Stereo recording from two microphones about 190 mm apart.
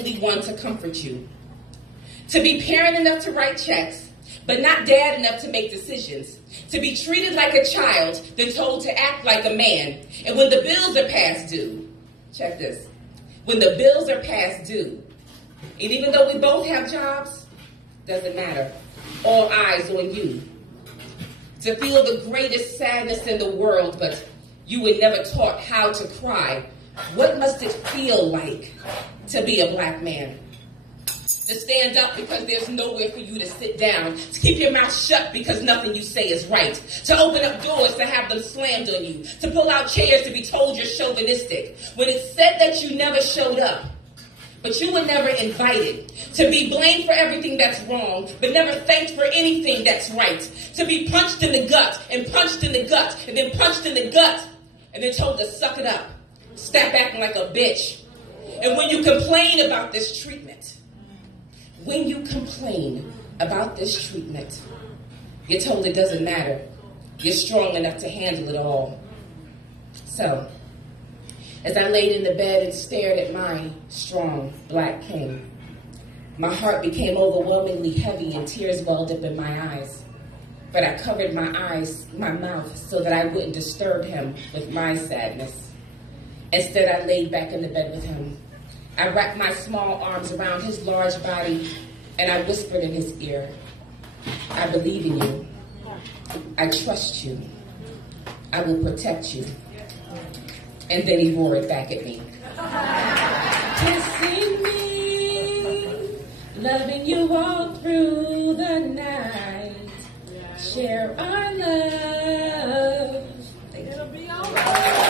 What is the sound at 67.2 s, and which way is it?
A man's voice, 40° right (ahead or behind).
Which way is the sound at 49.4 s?
40° right (ahead or behind).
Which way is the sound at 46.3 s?
40° right (ahead or behind).